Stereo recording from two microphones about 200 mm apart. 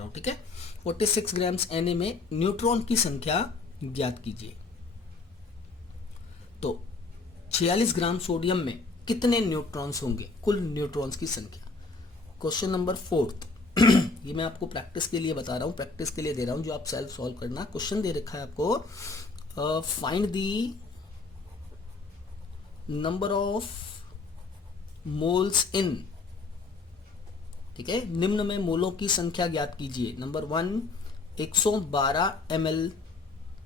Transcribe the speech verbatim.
हूँ, ठीक है। छियालीस ग्राम्स Na में न्यूट्रॉन की संख्या ज्ञात कीजिए। तो छियालीस ग्राम सोडियम में कितने न्यूट्रॉन्स होंगे, कुल न्यूट्रॉन्स की संख्या। क्वेश्चन नंबर फोर्थ, ये मैं आपको प्रैक्टिस के लिए बता रहा हूँ, प्रैक्टिस के लिए दे रहा हूँ, जो आप सेल्फ सॉल्व करना। क्वेश्चन दे रखा है आपको, find the number of moles इन, ठीक है, निम्न में मोलों की संख्या ज्ञात कीजिए। नंबर वन, एक सौ बारह एम एल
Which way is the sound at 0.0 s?
35° left (ahead or behind).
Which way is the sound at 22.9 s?
25° left (ahead or behind).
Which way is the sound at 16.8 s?
20° left (ahead or behind).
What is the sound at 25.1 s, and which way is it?
Speech, 25° left (ahead or behind).